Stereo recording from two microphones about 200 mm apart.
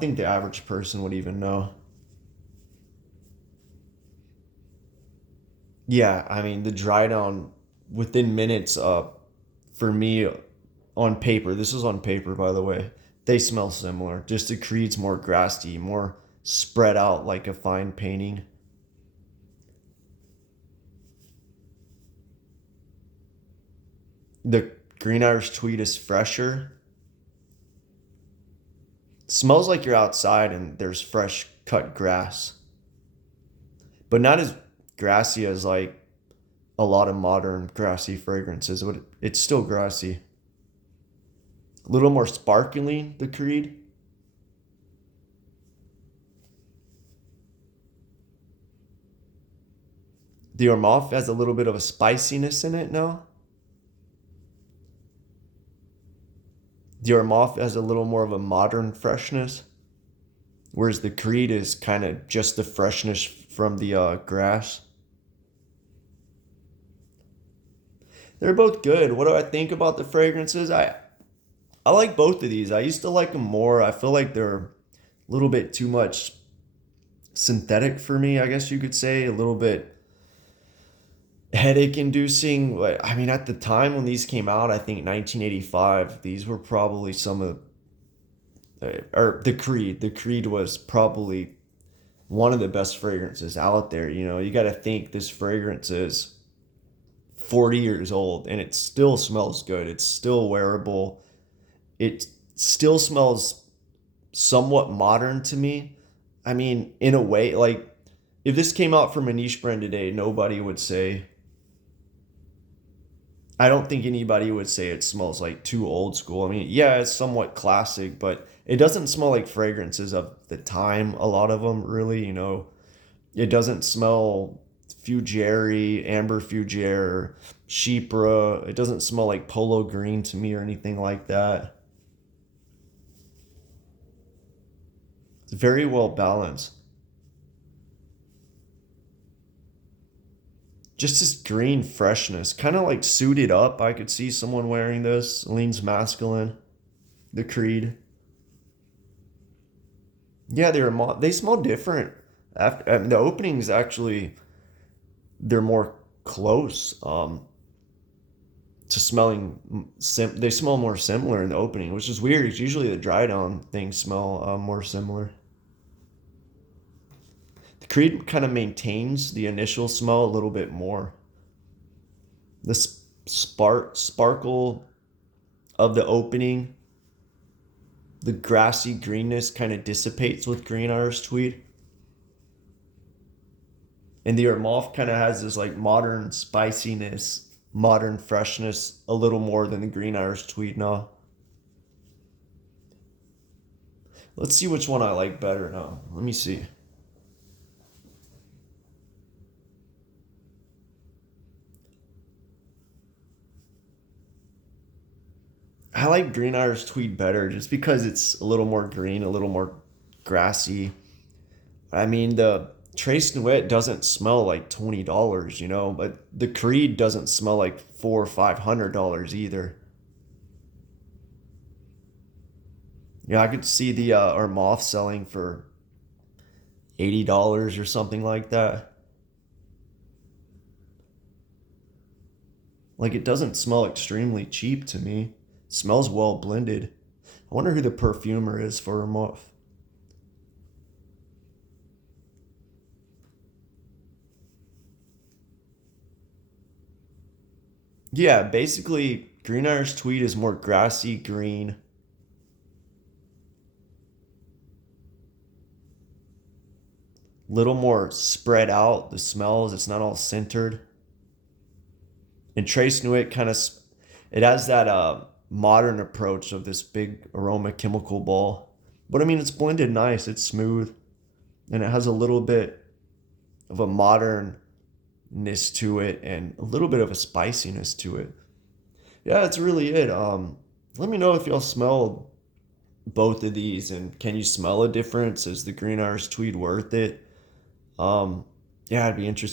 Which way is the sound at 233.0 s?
40° right (ahead or behind).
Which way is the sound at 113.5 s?
40° right (ahead or behind).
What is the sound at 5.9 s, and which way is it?
Speech, 40° right (ahead or behind).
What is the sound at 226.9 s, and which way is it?
Speech, 35° right (ahead or behind).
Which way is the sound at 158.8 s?
35° right (ahead or behind).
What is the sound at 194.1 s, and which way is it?
Speech, 40° right (ahead or behind).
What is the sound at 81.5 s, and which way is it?
Speech, 35° right (ahead or behind).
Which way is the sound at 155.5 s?
40° right (ahead or behind).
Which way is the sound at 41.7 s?
40° right (ahead or behind).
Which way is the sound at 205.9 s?
40° right (ahead or behind).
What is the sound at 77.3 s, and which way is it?
Speech, 40° right (ahead or behind).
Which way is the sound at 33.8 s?
40° right (ahead or behind).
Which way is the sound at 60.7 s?
40° right (ahead or behind).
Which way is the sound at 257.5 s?
40° right (ahead or behind).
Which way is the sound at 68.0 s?
40° right (ahead or behind).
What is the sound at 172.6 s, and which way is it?
Speech, 35° right (ahead or behind).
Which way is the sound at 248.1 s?
40° right (ahead or behind).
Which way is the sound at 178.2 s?
35° right (ahead or behind).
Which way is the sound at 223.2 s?
40° right (ahead or behind).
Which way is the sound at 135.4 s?
40° right (ahead or behind).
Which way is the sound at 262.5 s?
40° right (ahead or behind).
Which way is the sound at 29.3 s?
40° right (ahead or behind).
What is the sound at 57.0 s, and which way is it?
Speech, 40° right (ahead or behind).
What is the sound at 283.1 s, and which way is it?
Speech, 35° right (ahead or behind).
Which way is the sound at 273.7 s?
40° right (ahead or behind).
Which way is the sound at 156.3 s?
35° right (ahead or behind).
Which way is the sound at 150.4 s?
40° right (ahead or behind).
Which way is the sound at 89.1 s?
35° right (ahead or behind).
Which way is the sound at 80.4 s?
35° right (ahead or behind).